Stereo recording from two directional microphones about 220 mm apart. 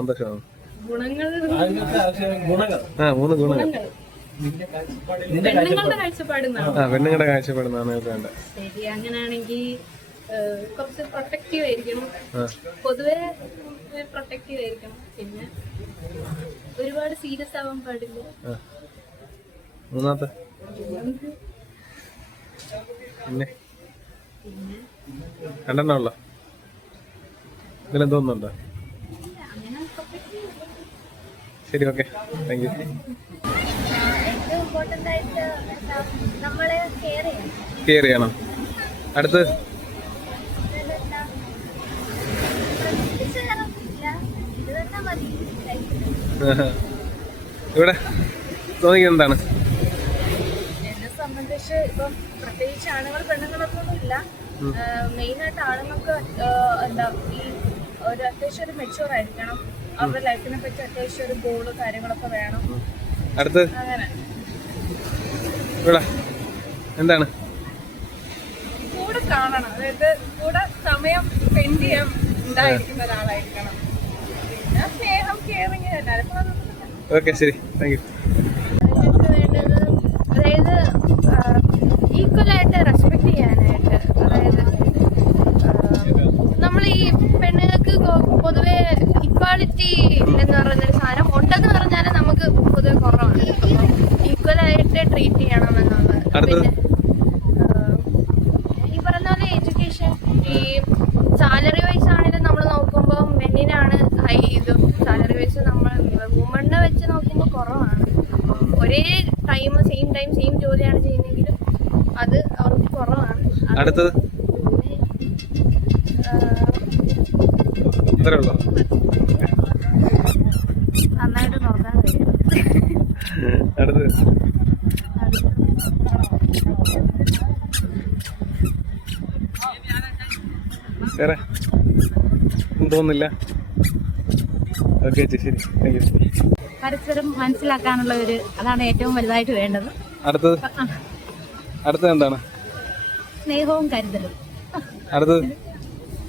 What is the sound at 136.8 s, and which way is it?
Speech, 5° right (ahead or behind).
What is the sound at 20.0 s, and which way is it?
A woman's voice, 5° right (ahead or behind).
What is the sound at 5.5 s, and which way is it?
A woman's voice, 5° right (ahead or behind).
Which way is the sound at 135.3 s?
Centre (ahead or behind).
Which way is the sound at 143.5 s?
5° right (ahead or behind).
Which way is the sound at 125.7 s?
45° right (ahead or behind).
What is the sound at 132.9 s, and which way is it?
Speech, centre (ahead or behind).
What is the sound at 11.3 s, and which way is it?
A woman's voice, 5° right (ahead or behind).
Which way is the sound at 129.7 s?
55° right (ahead or behind).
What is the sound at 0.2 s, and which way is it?
A woman's voice, centre (ahead or behind).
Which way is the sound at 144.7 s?
Centre (ahead or behind).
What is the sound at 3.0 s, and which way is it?
A woman's voice, centre (ahead or behind).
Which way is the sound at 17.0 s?
Centre (ahead or behind).